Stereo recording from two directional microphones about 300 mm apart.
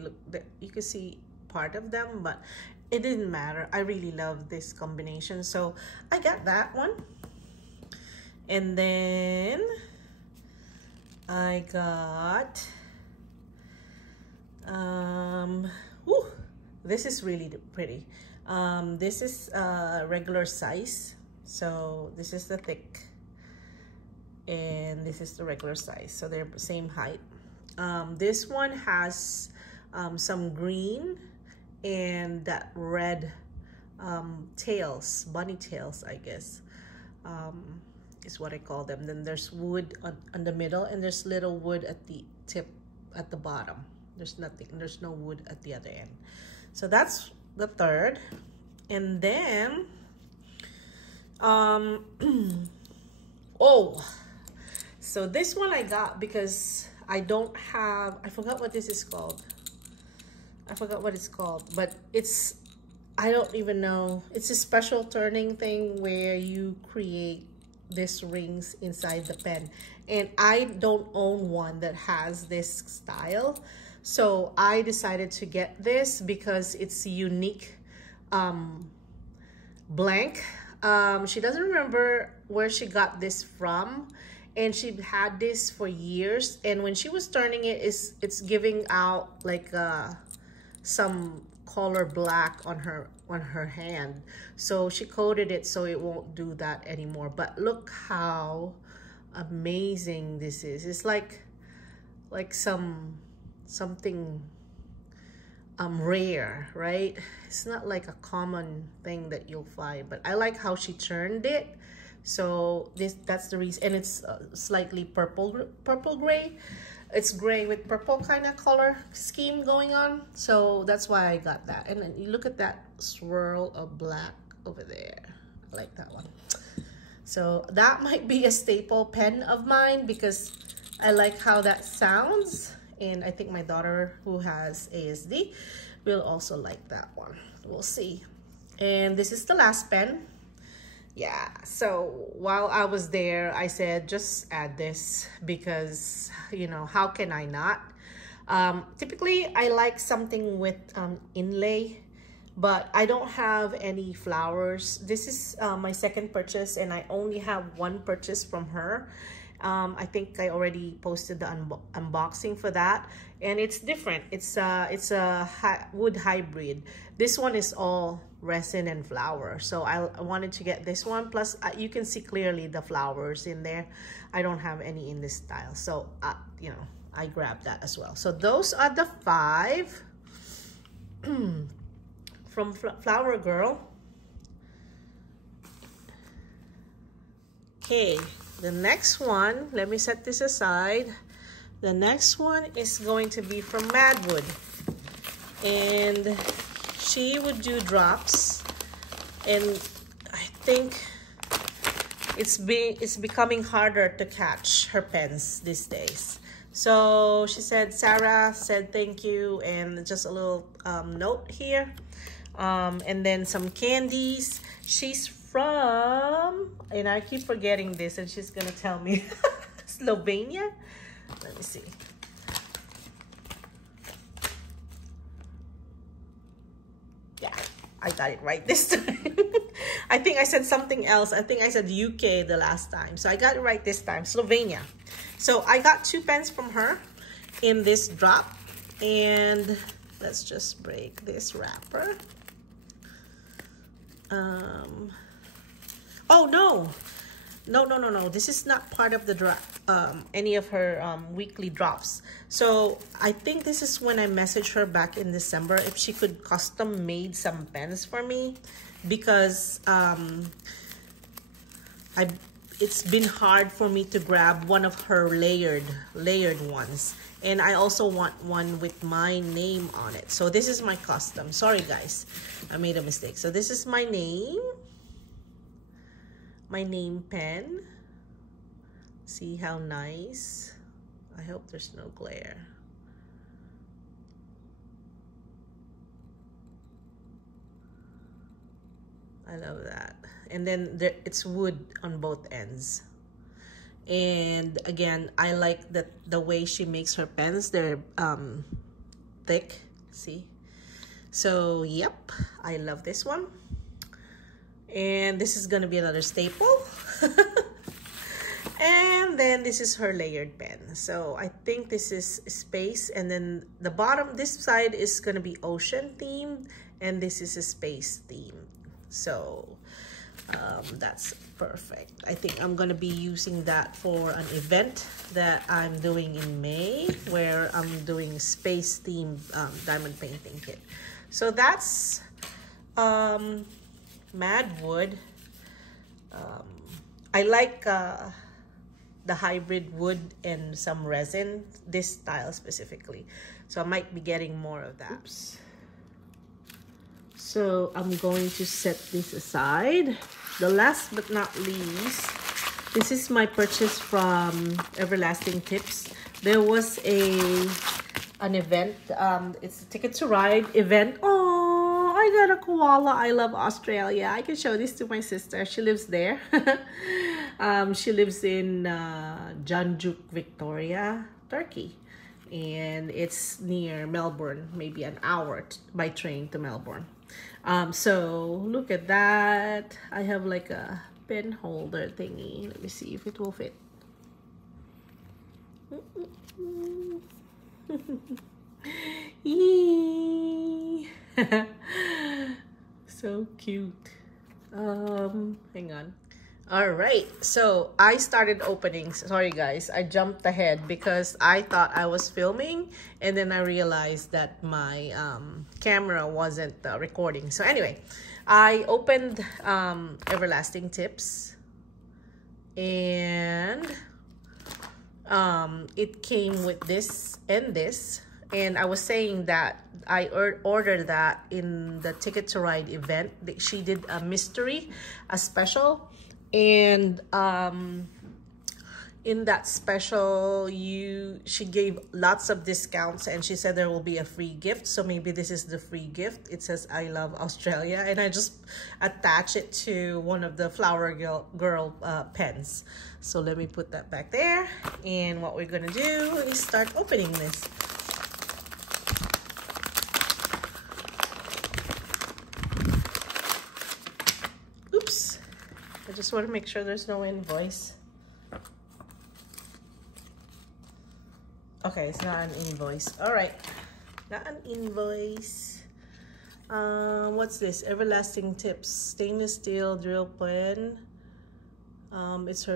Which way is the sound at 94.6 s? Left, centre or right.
Centre.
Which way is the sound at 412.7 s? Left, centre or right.
Centre.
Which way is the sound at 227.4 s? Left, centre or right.
Centre.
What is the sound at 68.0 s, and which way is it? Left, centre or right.
A woman's voice, right.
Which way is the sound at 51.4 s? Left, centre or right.
Right.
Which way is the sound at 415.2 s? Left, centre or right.
Centre.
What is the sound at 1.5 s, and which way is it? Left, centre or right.
Speech, centre.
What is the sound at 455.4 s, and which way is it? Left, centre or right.
Speech, centre.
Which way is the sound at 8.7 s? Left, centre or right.
Right.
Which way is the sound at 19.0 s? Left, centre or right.
Right.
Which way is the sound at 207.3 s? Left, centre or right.
Centre.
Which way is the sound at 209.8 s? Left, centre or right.
Centre.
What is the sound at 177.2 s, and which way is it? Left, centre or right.
A woman's voice, right.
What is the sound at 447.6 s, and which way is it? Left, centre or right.
Crumpling, centre.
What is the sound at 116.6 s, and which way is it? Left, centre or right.
A woman's voice, centre.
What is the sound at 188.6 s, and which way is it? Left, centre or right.
A woman's voice, centre.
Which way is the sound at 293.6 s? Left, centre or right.
Centre.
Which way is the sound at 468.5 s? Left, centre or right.
Right.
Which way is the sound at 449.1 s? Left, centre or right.
Centre.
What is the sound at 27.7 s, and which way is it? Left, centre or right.
Speech, centre.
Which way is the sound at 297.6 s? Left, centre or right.
Centre.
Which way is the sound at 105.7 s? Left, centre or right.
Centre.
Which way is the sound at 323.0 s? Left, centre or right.
Centre.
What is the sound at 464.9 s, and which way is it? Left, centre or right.
Speech, centre.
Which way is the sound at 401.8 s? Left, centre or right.
Centre.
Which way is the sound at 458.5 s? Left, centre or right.
Centre.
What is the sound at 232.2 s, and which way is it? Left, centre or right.
A woman's voice, right.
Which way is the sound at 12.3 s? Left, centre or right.
Right.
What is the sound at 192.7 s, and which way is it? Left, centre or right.
Speech, centre.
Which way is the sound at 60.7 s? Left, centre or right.
Centre.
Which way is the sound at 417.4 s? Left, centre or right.
Centre.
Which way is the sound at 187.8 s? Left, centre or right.
Centre.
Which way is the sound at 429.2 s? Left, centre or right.
Centre.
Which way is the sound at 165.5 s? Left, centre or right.
Centre.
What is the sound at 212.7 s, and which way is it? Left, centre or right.
Speech, centre.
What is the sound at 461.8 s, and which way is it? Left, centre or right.
Speech, centre.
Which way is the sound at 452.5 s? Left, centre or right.
Centre.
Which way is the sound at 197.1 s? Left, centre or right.
Centre.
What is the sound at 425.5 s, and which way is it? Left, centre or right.
Speech, centre.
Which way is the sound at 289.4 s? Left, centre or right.
Centre.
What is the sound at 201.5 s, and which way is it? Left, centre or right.
Speech, centre.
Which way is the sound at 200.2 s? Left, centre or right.
Centre.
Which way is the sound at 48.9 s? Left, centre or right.
Right.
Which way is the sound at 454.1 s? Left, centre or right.
Centre.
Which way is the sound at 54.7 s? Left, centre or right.
Centre.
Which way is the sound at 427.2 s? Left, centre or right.
Centre.